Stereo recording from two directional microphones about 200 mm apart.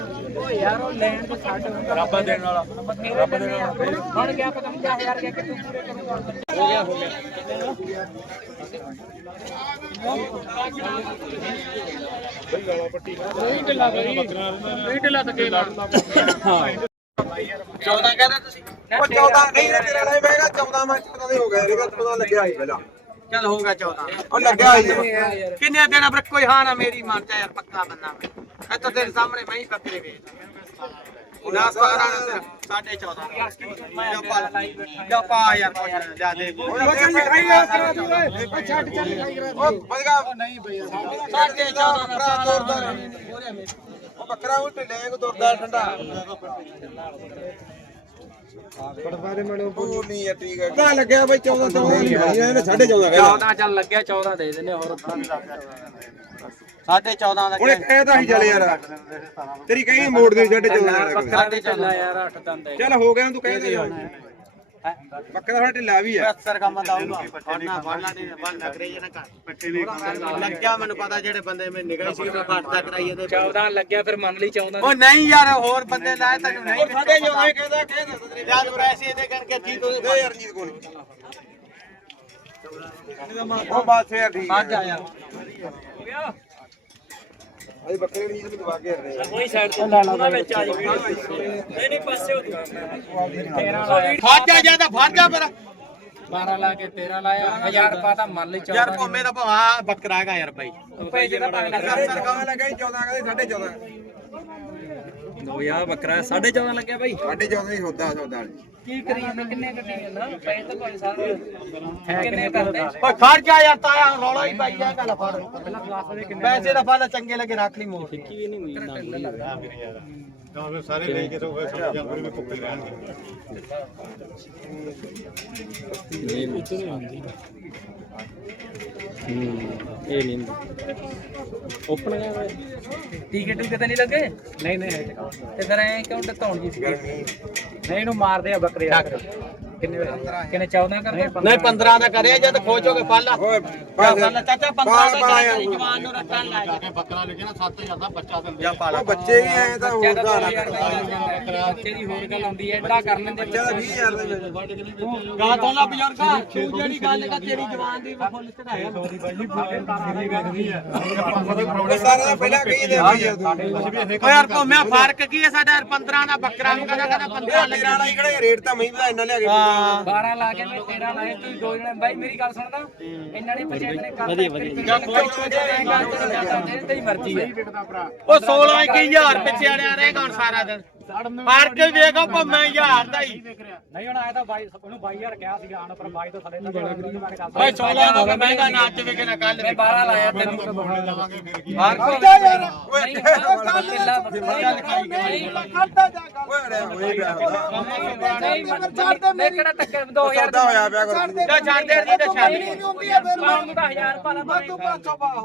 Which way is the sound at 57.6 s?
45° right (ahead or behind).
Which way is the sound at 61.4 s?
20° right (ahead or behind).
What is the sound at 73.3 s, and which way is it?
Speech, 55° right (ahead or behind).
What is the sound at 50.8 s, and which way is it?
Speech, 55° right (ahead or behind).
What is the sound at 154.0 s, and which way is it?
A man's voice, 15° left (ahead or behind).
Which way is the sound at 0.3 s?
10° left (ahead or behind).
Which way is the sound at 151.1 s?
30° right (ahead or behind).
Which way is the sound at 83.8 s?
10° left (ahead or behind).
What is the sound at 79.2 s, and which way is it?
Speech, 25° left (ahead or behind).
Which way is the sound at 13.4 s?
25° left (ahead or behind).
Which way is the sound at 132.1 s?
25° left (ahead or behind).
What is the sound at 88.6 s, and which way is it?
Speech, 25° left (ahead or behind).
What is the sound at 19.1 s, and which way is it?
Speech, 20° left (ahead or behind).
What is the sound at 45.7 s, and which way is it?
Speech, 5° left (ahead or behind).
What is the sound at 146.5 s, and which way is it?
Speech, 30° right (ahead or behind).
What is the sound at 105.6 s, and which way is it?
Speech, 50° left (ahead or behind).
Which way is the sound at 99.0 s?
Centre (ahead or behind).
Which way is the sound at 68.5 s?
15° left (ahead or behind).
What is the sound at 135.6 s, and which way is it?
Speech, 55° left (ahead or behind).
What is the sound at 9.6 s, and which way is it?
Speech, 50° left (ahead or behind).